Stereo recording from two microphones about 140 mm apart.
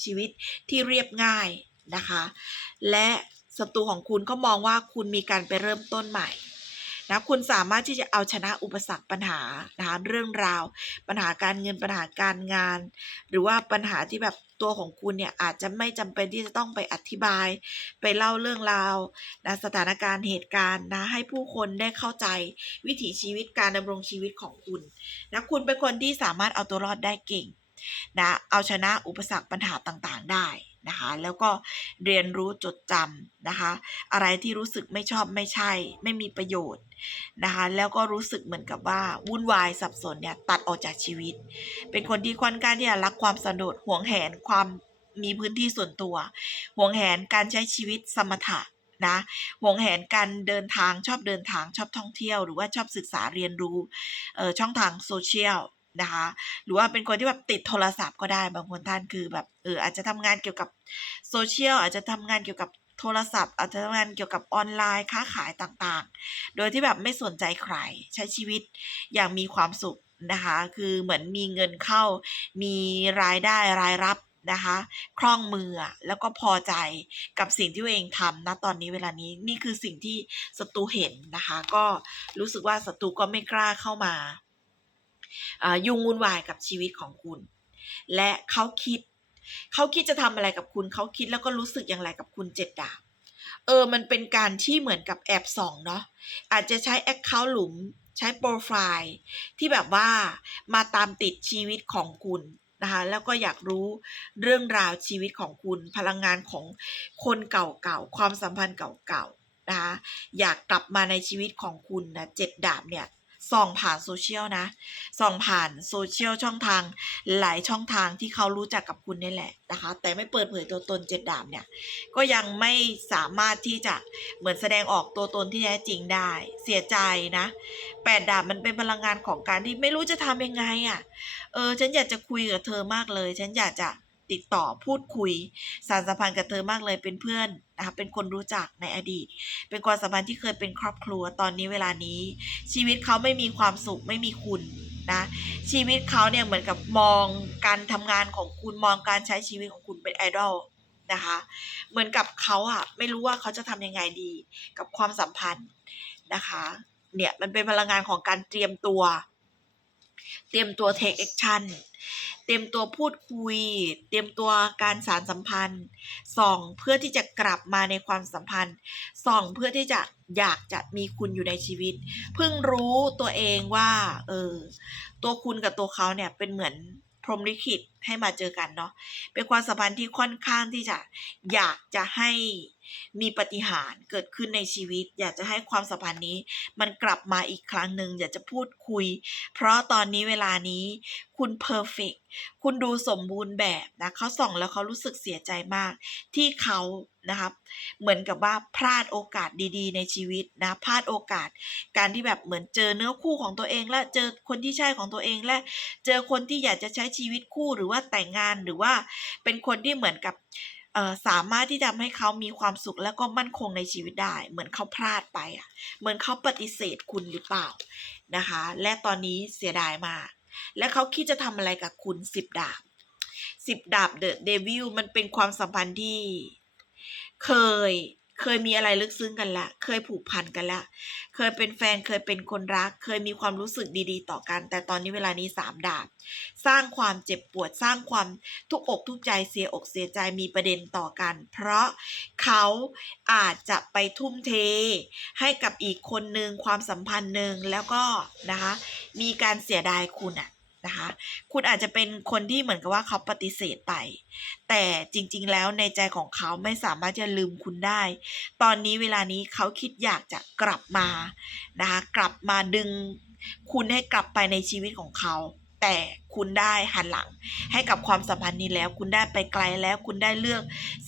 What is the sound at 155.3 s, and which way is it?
Speech, centre (ahead or behind).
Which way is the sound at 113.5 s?
10° right (ahead or behind).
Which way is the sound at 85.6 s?
10° right (ahead or behind).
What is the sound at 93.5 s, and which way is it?
A woman's voice, 25° right (ahead or behind).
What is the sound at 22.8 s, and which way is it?
A woman's voice, 10° right (ahead or behind).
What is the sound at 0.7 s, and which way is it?
A woman's voice, 15° right (ahead or behind).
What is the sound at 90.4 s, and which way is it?
A woman's voice, 10° right (ahead or behind).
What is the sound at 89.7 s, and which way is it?
Speech, 10° right (ahead or behind).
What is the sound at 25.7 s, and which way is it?
Speech, 10° left (ahead or behind).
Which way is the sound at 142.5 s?
5° right (ahead or behind).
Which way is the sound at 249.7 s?
5° right (ahead or behind).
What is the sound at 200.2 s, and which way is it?
Speech, 5° right (ahead or behind).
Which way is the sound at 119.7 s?
30° right (ahead or behind).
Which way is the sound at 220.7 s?
15° right (ahead or behind).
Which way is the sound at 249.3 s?
5° left (ahead or behind).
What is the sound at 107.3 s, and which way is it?
A woman's voice, 20° right (ahead or behind).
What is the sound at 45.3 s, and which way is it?
A woman's voice, 10° right (ahead or behind).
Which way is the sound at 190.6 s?
55° right (ahead or behind).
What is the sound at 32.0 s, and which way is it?
A woman's voice, 5° right (ahead or behind).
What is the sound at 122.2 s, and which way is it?
Speech, centre (ahead or behind).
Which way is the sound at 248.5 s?
Centre (ahead or behind).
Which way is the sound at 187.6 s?
Centre (ahead or behind).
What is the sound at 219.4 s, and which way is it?
A woman's voice, 10° left (ahead or behind).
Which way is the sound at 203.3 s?
10° right (ahead or behind).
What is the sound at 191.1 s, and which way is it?
Speech, centre (ahead or behind).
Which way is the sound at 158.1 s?
10° right (ahead or behind).